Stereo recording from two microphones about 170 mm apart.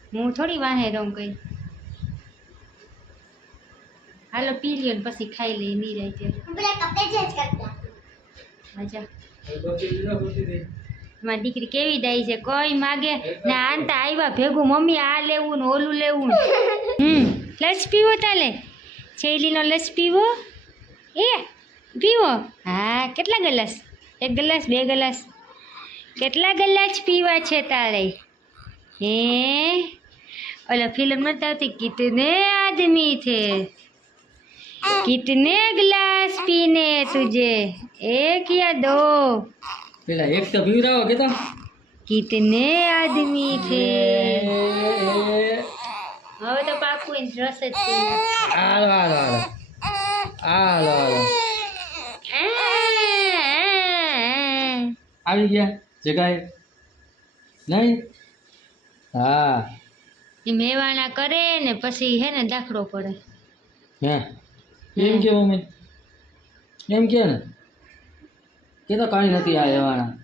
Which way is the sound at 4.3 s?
15° right (ahead or behind).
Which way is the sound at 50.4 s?
90° left.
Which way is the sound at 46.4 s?
10° right (ahead or behind).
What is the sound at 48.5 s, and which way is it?
Speech, 90° left.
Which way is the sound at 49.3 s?
15° left (ahead or behind).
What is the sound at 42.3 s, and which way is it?
A child's voice, 5° right (ahead or behind).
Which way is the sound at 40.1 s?
60° left (ahead or behind).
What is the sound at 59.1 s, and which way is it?
Speech, 40° left (ahead or behind).